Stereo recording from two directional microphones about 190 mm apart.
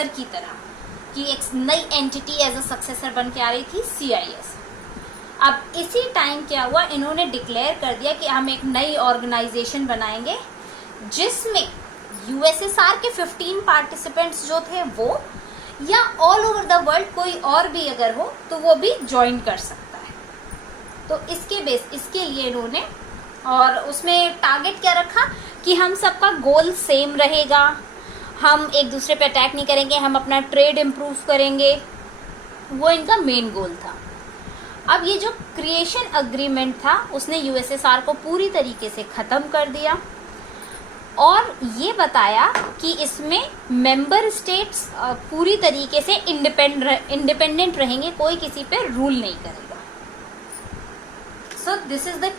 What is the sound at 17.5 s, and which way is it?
A woman's voice, 25° left (ahead or behind).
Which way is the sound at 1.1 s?
25° left (ahead or behind).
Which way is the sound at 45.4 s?
25° left (ahead or behind).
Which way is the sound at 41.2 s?
25° left (ahead or behind).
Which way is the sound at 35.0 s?
25° left (ahead or behind).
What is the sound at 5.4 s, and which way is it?
A child's voice, 20° left (ahead or behind).